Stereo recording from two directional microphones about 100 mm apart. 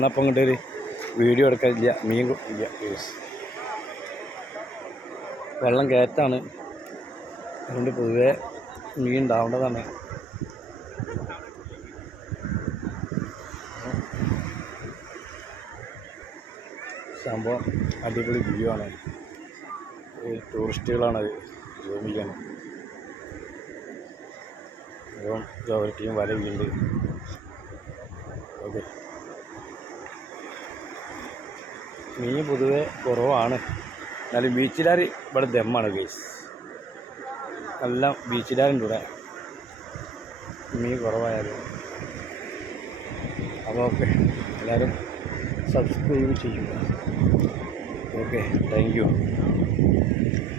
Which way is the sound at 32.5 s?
10° left (ahead or behind).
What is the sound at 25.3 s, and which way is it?
Speech, 30° left (ahead or behind).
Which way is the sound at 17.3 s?
50° left (ahead or behind).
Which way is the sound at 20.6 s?
30° left (ahead or behind).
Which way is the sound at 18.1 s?
35° left (ahead or behind).